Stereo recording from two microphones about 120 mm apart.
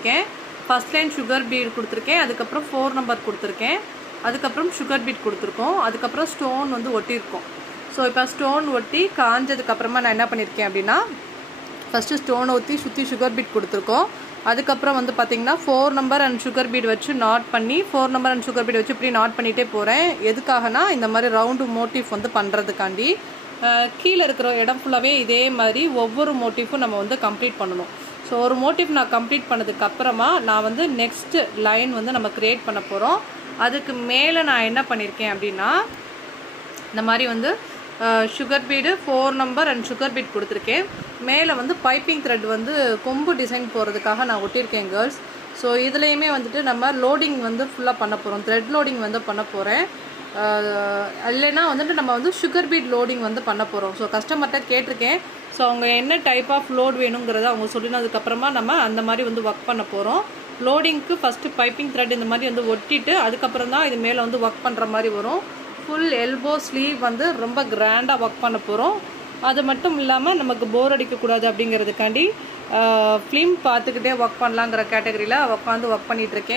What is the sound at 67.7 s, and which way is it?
Speech, 50° right (ahead or behind).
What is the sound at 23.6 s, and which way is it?
Speech, 55° right (ahead or behind).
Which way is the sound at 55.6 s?
65° right (ahead or behind).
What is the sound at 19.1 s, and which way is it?
A woman's voice, 20° right (ahead or behind).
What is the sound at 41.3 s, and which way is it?
A woman's voice, 15° right (ahead or behind).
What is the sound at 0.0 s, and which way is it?
Speech, 15° right (ahead or behind).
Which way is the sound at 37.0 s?
Centre (ahead or behind).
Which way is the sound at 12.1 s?
25° right (ahead or behind).